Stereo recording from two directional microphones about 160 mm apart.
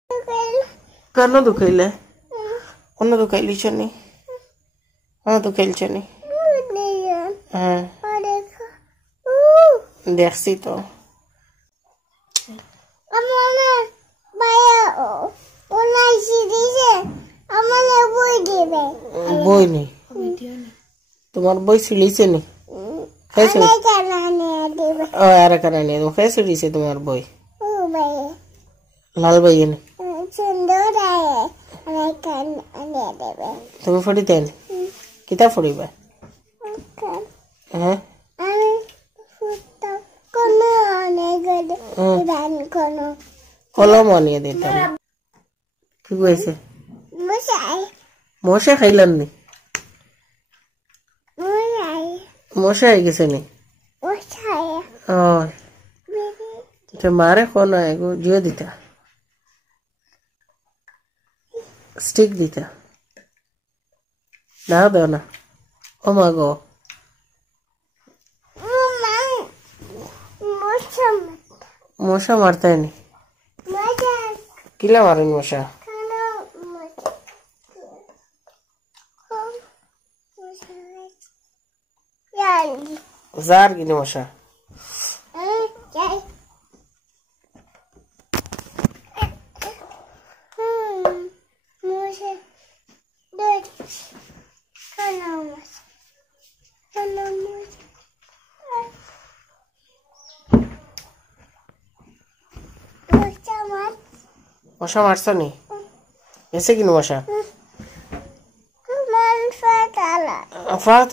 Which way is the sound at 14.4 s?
20° right (ahead or behind).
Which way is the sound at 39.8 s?
20° right (ahead or behind).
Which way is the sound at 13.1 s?
25° right (ahead or behind).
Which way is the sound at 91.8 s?
25° right (ahead or behind).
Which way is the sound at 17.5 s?
20° right (ahead or behind).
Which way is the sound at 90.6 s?
25° right (ahead or behind).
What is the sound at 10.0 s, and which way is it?
Speech, 15° right (ahead or behind).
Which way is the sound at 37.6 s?
20° right (ahead or behind).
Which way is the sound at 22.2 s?
20° right (ahead or behind).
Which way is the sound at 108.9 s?
Centre (ahead or behind).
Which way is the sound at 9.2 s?
5° right (ahead or behind).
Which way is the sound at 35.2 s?
20° right (ahead or behind).